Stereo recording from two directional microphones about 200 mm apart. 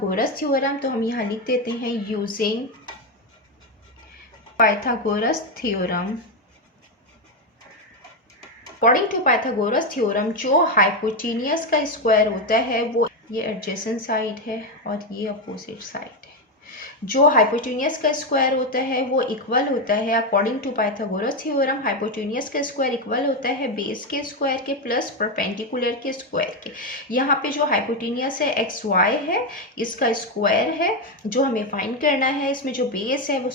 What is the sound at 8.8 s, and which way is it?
Speech, 45° left (ahead or behind).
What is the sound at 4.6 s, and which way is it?
Speech, 45° left (ahead or behind).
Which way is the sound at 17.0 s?
45° left (ahead or behind).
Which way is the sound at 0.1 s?
45° left (ahead or behind).